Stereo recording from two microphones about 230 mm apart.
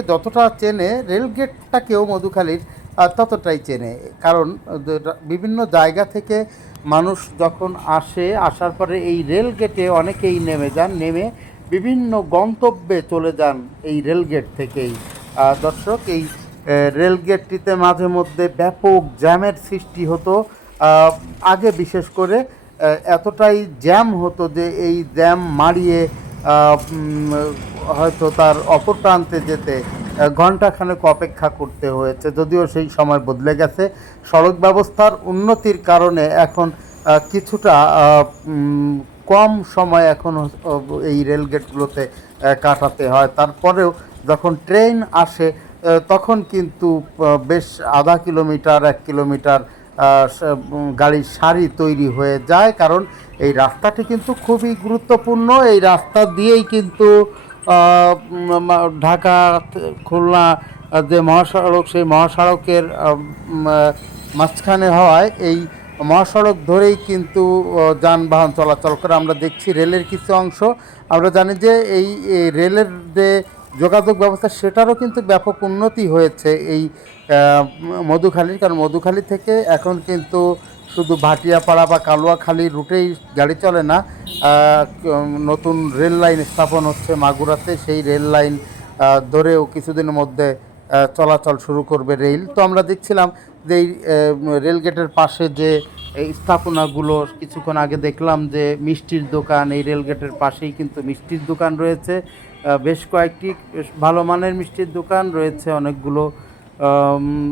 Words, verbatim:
যতটা চেনে রেলগেটটাকেও মধুখালীর ততটাই চেনে, কারণ বিভিন্ন জায়গা থেকে মানুষ যখন আসে, আসার পরে এই রেলগেটে অনেকেই নেমে যান, নেমে বিভিন্ন গন্তব্যে চলে যান এই রেলগেট থেকেই। দর্শক, এই রেলগেটটিতে মাঝে মধ্যে ব্যাপক জ্যামের সৃষ্টি হতো। আগে বিশেষ করে এতটাই জ্যাম হতো যে এই জ্যাম মারিয়ে হয়তো তার অপর প্রান্তে যেতে ঘণ্টাখানেক অপেক্ষা করতে হয়েছে, যদিও সেই সময় বদলে গেছে। সড়ক ব্যবস্থার উন্নতির কারণে এখন কিছুটা কম সময় এখন এই রেলগেটগুলোতে কাটাতে হয়। তারপরেও যখন ট্রেন আসে তখন কিন্তু বেশ আধা কিলোমিটার এক কিলোমিটার গাড়ির সারি তৈরি হয়ে যায়, কারণ এই রাস্তাটি কিন্তু খুবই গুরুত্বপূর্ণ। এই রাস্তা দিয়েই কিন্তু ঢাকা খুলনা যে মহাসড়ক, সেই মহাসড়কের মাঝখানে হওয়ায় এই মহাসড়ক ধরেই কিন্তু যানবাহন চলাচল করে। আমরা দেখছি রেলের কিছু অংশ। আমরা জানি যে এই রেলের যে যোগাযোগ ব্যবস্থা সেটারও কিন্তু ব্যাপক উন্নতি হয়েছে এই মধুখালীর, কারণ মধুখালী থেকে এখন কিন্তু শুধু ভাটিয়াপাড়া বা কালুয়াখালী রুটেই গাড়ি চলে না, নতুন রেল লাইন স্থাপন হচ্ছে মাগুরাতে, সেই রেল লাইন ধরেও কিছুদিনের মধ্যে চলাচল শুরু করবে রেল। তো আমরা দেখছিলাম যে এই রেলগেটের পাশে যে স্থাপনাগুলো, কিছুক্ষণ আগে দেখলাম যে মিষ্টির দোকান, এই রেলগেটের পাশেই কিন্তু মিষ্টির দোকান রয়েছে, বেশ কয়েকটি বেশ ভালো মানের মিষ্টির দোকান রয়েছে, অনেকগুলো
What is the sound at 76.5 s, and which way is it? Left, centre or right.
Speech, centre.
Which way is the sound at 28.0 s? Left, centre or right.
Centre.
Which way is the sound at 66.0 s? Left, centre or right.
Centre.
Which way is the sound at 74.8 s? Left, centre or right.
Right.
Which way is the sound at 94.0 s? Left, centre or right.
Right.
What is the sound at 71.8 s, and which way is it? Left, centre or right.
Speech, centre.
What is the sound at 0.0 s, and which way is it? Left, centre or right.
A woman's voice, centre.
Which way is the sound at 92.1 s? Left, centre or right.
Centre.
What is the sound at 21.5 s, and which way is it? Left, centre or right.
A man's voice, centre.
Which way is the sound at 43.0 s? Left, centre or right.
Centre.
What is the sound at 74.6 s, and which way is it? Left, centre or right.
Speech, centre.